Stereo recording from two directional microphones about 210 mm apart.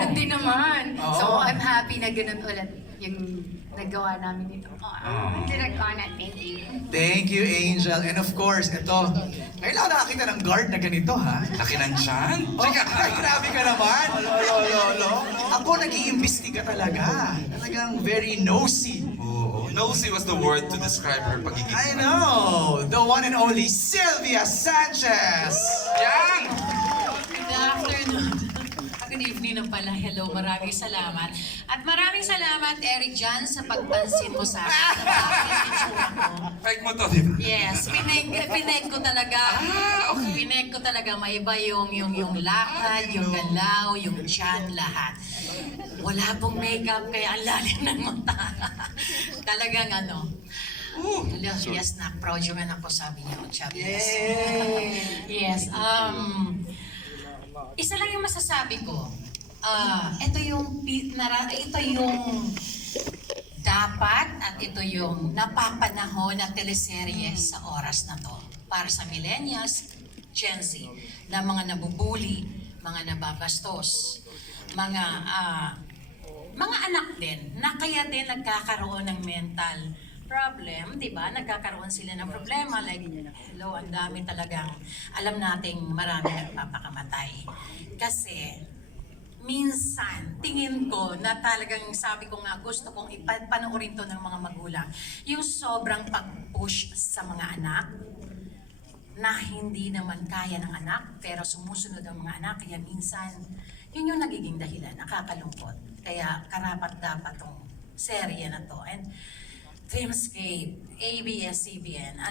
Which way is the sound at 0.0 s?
55° left (ahead or behind).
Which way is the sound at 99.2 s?
55° left (ahead or behind).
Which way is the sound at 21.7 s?
50° left (ahead or behind).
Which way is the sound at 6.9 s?
55° left (ahead or behind).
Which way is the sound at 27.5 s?
50° left (ahead or behind).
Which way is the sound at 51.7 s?
45° left (ahead or behind).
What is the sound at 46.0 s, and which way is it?
A woman's voice, 50° left (ahead or behind).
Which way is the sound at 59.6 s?
35° left (ahead or behind).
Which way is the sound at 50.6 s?
50° left (ahead or behind).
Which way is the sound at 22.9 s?
50° left (ahead or behind).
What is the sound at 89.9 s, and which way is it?
A woman's voice, 55° left (ahead or behind).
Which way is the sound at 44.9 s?
50° left (ahead or behind).